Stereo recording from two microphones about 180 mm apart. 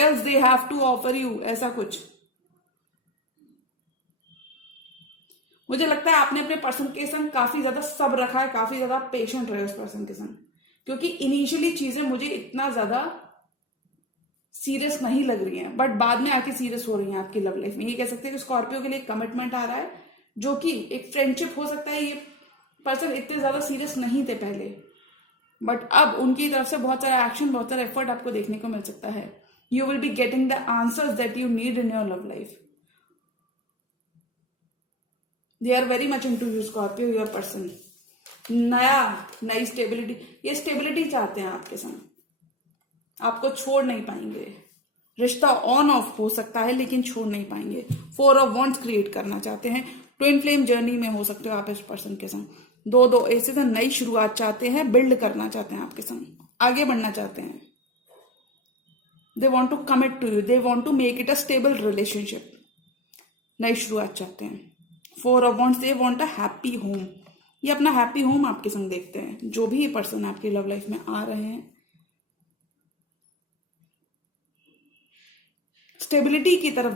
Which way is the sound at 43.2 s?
35° left (ahead or behind).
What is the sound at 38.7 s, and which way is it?
Speech, 40° left (ahead or behind).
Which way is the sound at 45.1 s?
40° left (ahead or behind).